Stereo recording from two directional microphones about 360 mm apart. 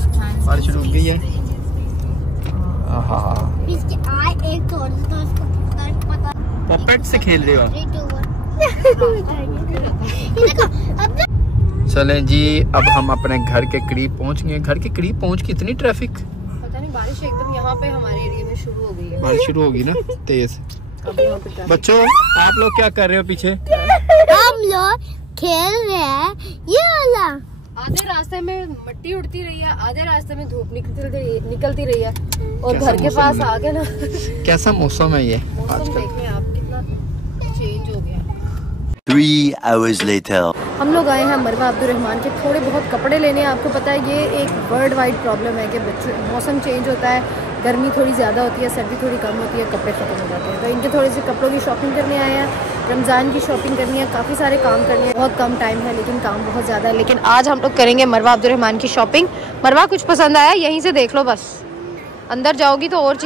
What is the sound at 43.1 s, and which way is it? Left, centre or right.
Speech, centre.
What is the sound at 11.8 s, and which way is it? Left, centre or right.
Speech, centre.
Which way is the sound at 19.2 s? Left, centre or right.
Right.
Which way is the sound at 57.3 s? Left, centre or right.
Centre.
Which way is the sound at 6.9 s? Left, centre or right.
Right.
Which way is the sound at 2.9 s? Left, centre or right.
Centre.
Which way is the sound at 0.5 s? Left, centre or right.
Centre.